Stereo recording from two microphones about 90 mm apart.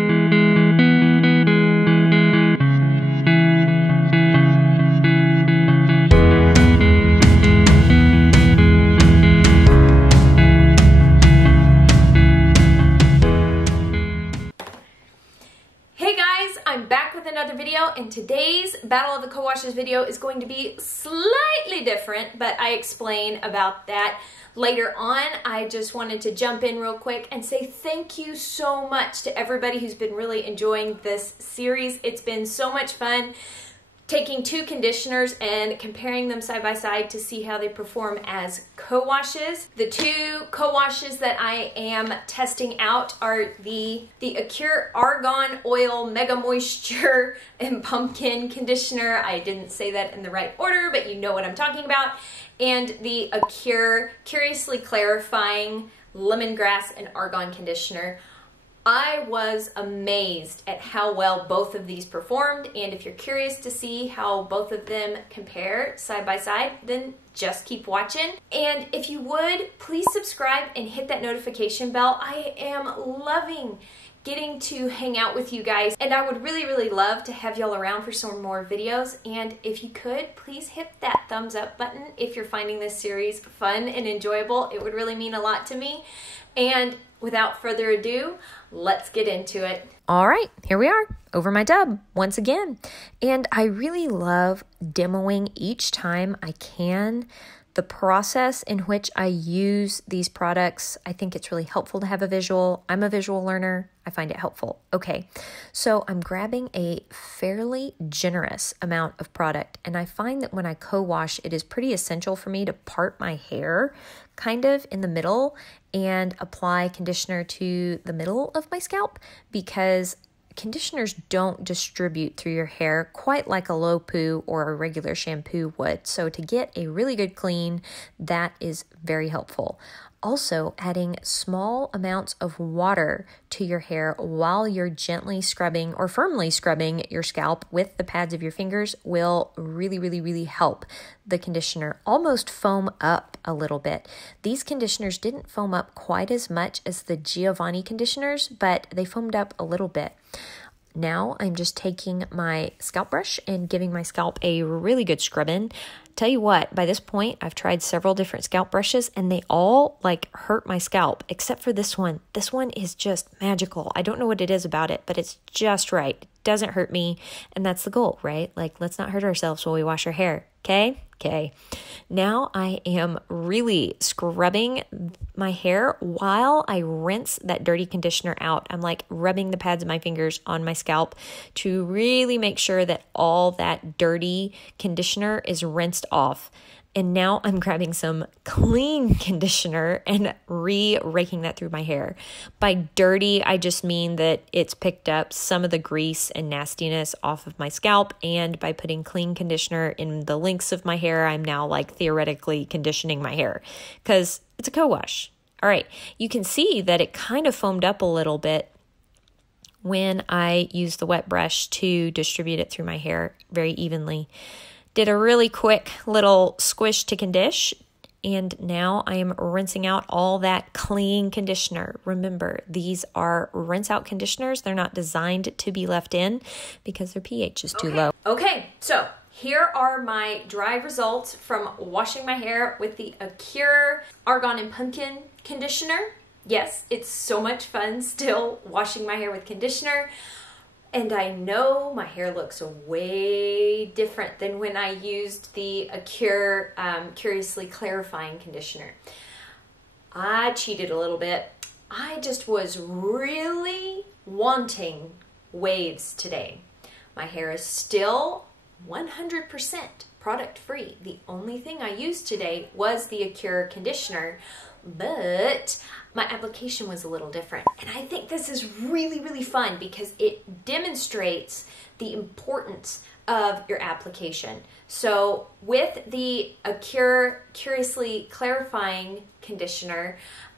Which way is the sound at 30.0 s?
10° left (ahead or behind).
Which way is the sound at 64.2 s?
Centre (ahead or behind).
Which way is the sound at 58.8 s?
10° left (ahead or behind).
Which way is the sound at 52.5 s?
10° left (ahead or behind).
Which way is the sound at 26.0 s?
20° left (ahead or behind).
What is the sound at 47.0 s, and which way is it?
A woman's voice, 5° right (ahead or behind).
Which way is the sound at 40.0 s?
20° left (ahead or behind).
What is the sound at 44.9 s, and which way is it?
Speech, 5° left (ahead or behind).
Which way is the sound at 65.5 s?
15° left (ahead or behind).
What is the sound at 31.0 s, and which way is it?
Speech, 5° left (ahead or behind).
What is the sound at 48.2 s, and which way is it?
A woman's voice, 5° left (ahead or behind).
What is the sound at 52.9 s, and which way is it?
A woman's voice, 15° left (ahead or behind).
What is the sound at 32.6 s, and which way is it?
A woman's voice, 15° left (ahead or behind).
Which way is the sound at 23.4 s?
5° left (ahead or behind).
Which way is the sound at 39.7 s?
5° left (ahead or behind).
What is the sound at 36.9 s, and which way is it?
Speech, 15° left (ahead or behind).